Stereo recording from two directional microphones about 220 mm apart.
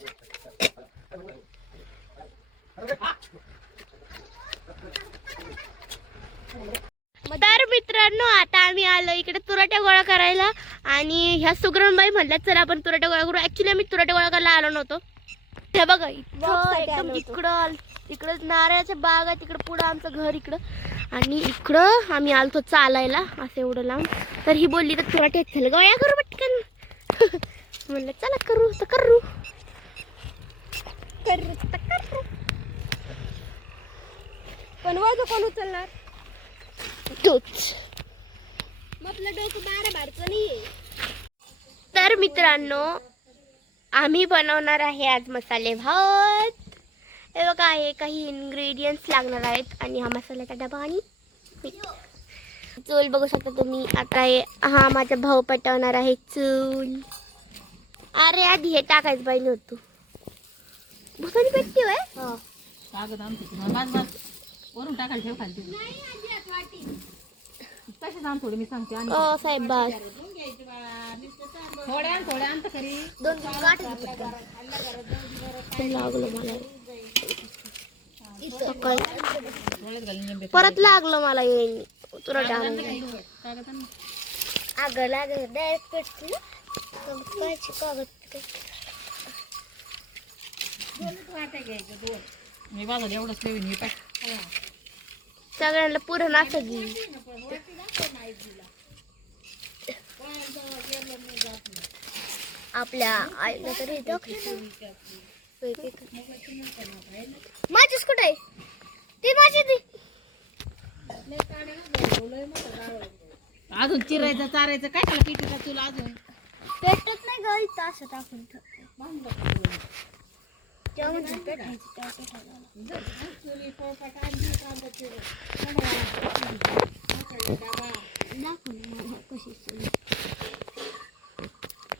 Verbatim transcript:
तर मित्रांनो आता आम्ही आलो इकडे तुराट्या गोळा करायला आणि ह्या सुगरणबाई म्हणल्यात चला आपण तुराट्या गोळा करू. ऍक्च्युली आम्ही तुराट्या गोळा करायला आलो नव्हतो. हे बघा इथं एकदम इकडं इकडं नारळाच्या बाग आहे, तिकडं पुढं आमचं घर इकडं आणि इकडं आम्ही आलतो चालायला असं एवढं लांब. तर ही बोलली तर तुराट्या चल गोळा करू पटकन. म्हणलं चला करू तर करू करू तर करू. पण वजन कोण उचलणार? तोच आपलं डोकं बारा बारचं नाहीये. तर मित्रांनो आम्ही बनवणार आहे आज मसाले भात. हे बघा आहे काही इन्ग्रेडियंट्स लागणार आहेत आणि हा मसाल्याचा डबा आणि चूल बघू शकता तुम्ही. आता हा माझा भाऊ पेटवणार आहे चूल. अरे आधी हे टाकायचं पाहिजे होतं. भुसानी पेटती होय वरून टाकायला ठेव खाली थोडी मी सांगते. ओ साहेब बस थोड्या थोड्या अंत खरी दोन काट लागलं मला परत लागलं मला येईन तुला डाम आग लागलं डायरेक्ट पेटते कायची कागद मी बाजूला एवढंच ठेवीन मी पाय सगळ्यांना पुरण असं घे. आपल्या आईला तरी माझीच कुठे आहे ती माझी ती अजून चिरायचं चारायचं काय झालं पिठीचा तुला अजून पेटत नाही ग इथं असं टाकून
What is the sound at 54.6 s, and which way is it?
A woman's voice, 15° left (ahead or behind).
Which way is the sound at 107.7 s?
35° left (ahead or behind).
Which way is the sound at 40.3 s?
20° left (ahead or behind).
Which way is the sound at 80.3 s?
10° left (ahead or behind).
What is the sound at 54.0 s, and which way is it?
A woman's voice, 5° right (ahead or behind).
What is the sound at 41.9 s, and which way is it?
A woman's voice, 5° left (ahead or behind).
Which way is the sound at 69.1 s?
20° right (ahead or behind).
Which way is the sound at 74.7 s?
15° left (ahead or behind).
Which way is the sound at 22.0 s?
Centre (ahead or behind).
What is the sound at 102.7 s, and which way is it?
Speech, 5° left (ahead or behind).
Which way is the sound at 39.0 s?
45° left (ahead or behind).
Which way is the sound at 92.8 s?
20° left (ahead or behind).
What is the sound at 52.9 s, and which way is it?
Speech, 20° right (ahead or behind).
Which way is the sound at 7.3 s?
5° left (ahead or behind).